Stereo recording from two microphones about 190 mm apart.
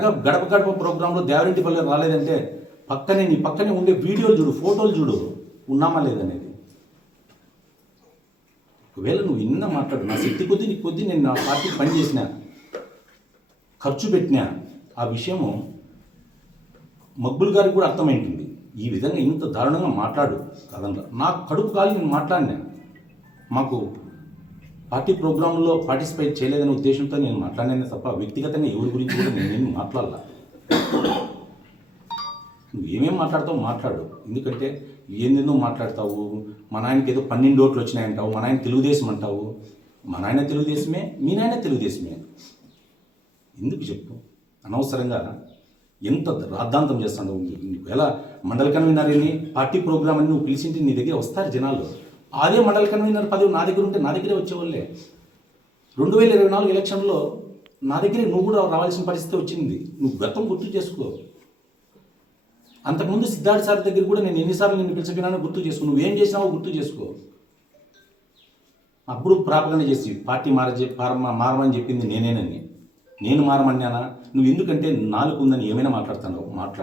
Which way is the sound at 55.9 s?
15° right (ahead or behind).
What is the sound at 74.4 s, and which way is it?
Speech, 15° right (ahead or behind).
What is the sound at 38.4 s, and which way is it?
A man's voice, 15° right (ahead or behind).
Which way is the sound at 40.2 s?
15° right (ahead or behind).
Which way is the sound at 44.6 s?
15° right (ahead or behind).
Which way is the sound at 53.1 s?
15° right (ahead or behind).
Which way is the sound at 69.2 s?
15° right (ahead or behind).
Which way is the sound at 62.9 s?
20° right (ahead or behind).